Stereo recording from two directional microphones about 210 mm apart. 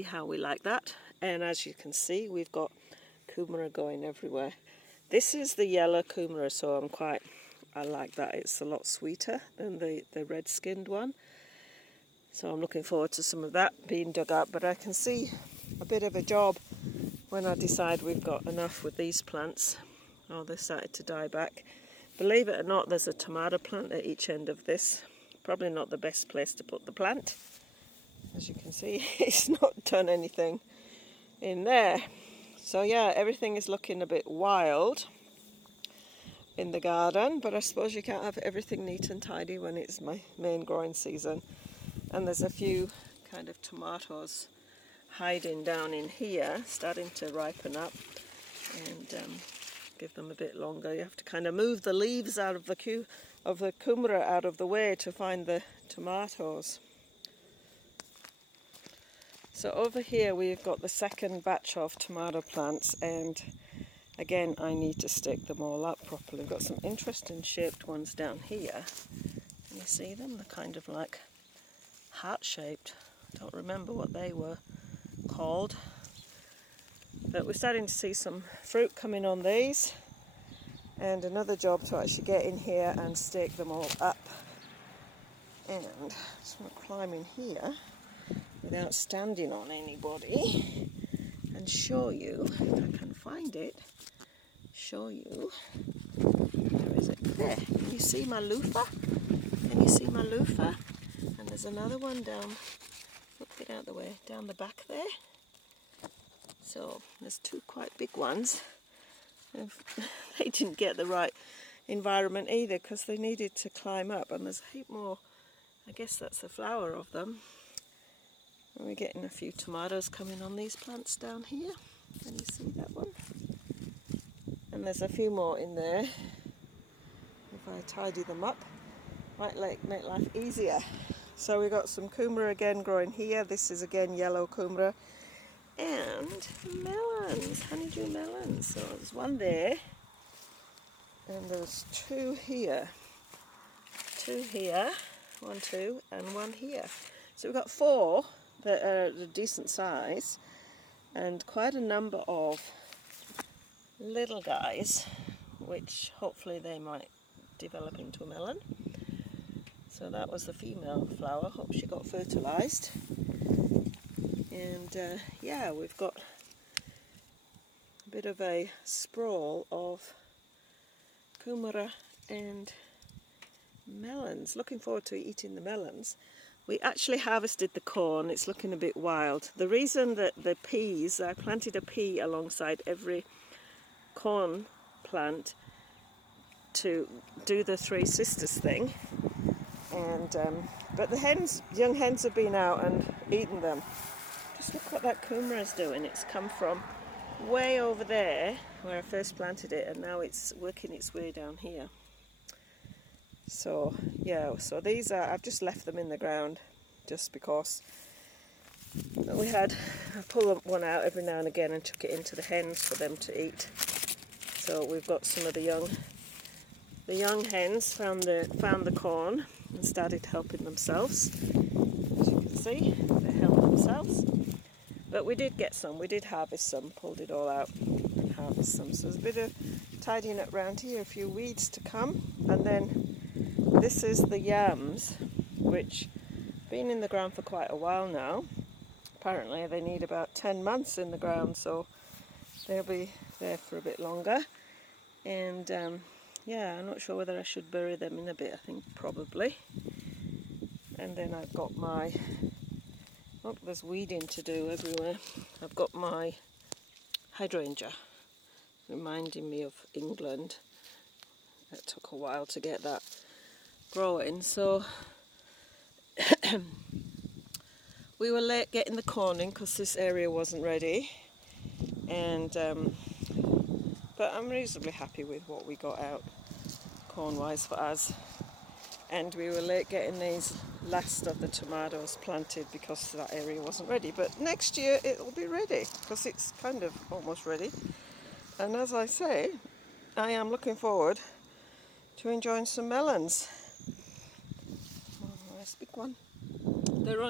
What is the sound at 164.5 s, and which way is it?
Speech, 15° right (ahead or behind).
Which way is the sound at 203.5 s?
15° right (ahead or behind).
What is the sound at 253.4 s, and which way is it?
Speech, 10° right (ahead or behind).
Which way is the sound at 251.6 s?
10° right (ahead or behind).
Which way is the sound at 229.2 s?
10° right (ahead or behind).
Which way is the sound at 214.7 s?
15° right (ahead or behind).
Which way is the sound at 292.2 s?
5° left (ahead or behind).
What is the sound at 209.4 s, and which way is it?
Speech, 10° right (ahead or behind).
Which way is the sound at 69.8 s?
5° right (ahead or behind).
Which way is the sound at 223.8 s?
5° right (ahead or behind).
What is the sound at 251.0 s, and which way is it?
Speech, 10° right (ahead or behind).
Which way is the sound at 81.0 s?
15° right (ahead or behind).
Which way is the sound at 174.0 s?
5° right (ahead or behind).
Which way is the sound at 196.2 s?
5° right (ahead or behind).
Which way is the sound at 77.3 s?
10° right (ahead or behind).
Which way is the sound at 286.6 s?
5° left (ahead or behind).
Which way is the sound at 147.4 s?
15° right (ahead or behind).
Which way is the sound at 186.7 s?
15° right (ahead or behind).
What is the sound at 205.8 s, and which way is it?
Speech, 10° right (ahead or behind).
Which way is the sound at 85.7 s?
15° right (ahead or behind).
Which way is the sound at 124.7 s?
10° right (ahead or behind).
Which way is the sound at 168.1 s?
15° right (ahead or behind).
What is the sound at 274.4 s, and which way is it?
Speech, centre (ahead or behind).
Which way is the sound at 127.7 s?
15° right (ahead or behind).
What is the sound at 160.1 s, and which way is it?
Speech, centre (ahead or behind).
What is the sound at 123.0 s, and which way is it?
Speech, 15° right (ahead or behind).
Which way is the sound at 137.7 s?
10° right (ahead or behind).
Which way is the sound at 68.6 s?
5° right (ahead or behind).